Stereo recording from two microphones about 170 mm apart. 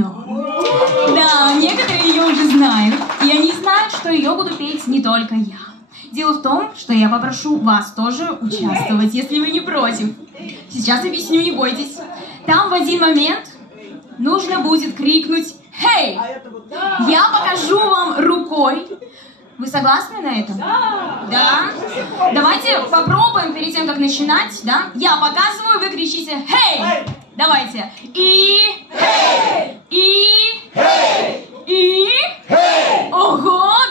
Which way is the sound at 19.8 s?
50° right (ahead or behind).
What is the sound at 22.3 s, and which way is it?
A woman's voice, 50° right (ahead or behind).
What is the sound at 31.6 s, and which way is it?
A woman's voice, 50° right (ahead or behind).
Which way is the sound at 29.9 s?
45° right (ahead or behind).